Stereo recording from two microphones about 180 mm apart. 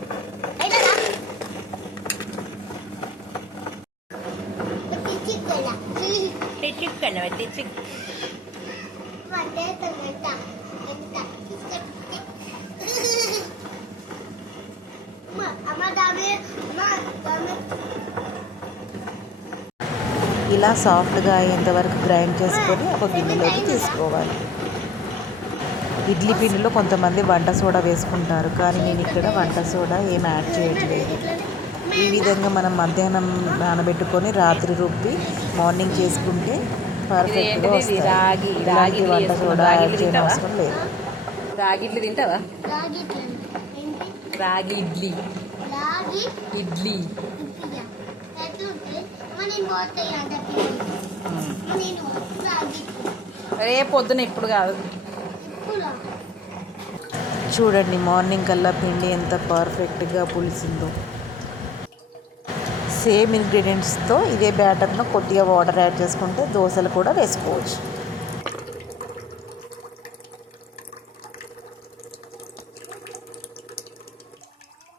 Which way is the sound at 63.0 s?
20° left (ahead or behind).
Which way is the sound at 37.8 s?
10° left (ahead or behind).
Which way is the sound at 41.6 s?
15° left (ahead or behind).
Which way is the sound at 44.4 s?
15° left (ahead or behind).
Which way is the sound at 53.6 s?
20° left (ahead or behind).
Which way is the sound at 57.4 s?
20° left (ahead or behind).